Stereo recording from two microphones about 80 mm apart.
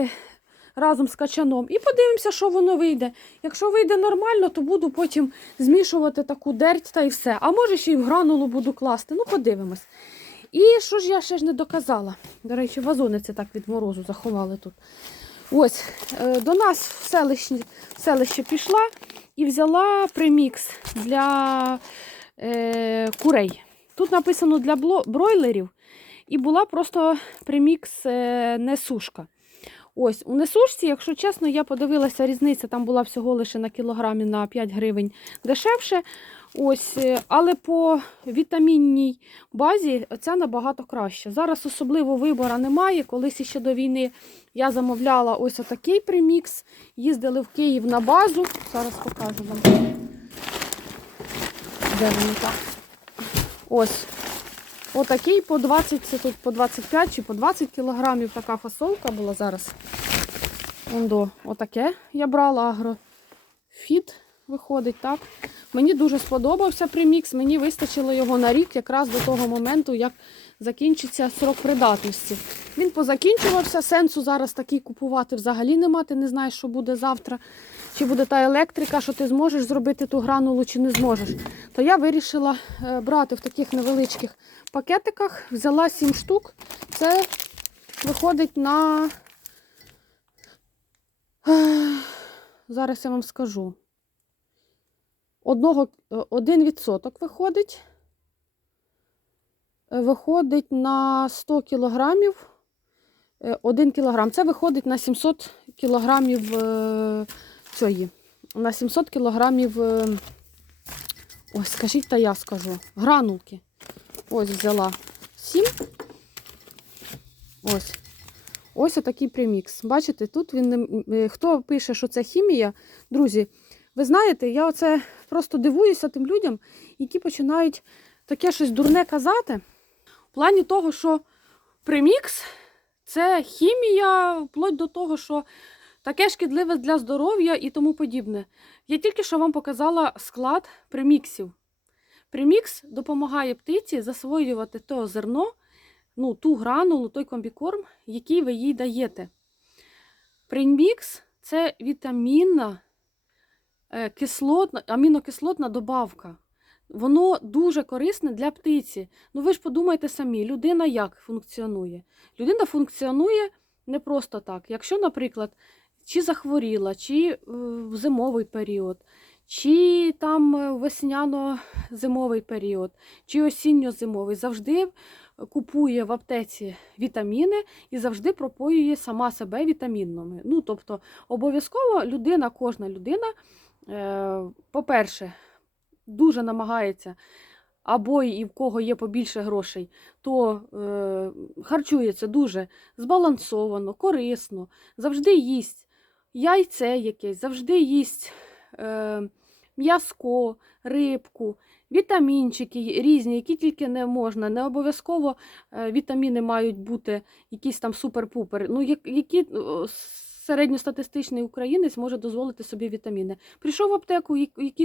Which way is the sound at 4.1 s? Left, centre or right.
Centre.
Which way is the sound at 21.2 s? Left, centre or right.
Centre.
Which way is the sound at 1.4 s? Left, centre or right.
Centre.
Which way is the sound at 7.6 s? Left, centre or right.
Left.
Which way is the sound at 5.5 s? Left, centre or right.
Left.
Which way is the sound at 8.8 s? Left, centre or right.
Left.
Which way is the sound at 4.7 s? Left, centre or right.
Centre.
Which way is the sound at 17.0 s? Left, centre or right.
Left.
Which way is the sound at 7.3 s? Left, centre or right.
Centre.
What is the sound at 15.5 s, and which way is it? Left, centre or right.
Speech, left.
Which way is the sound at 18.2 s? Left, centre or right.
Left.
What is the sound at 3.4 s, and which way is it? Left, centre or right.
Speech, left.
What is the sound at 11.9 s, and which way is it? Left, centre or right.
Speech, left.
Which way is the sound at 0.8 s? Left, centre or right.
Left.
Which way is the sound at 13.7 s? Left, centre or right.
Left.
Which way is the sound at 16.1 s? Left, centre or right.
Left.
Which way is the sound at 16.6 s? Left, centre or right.
Left.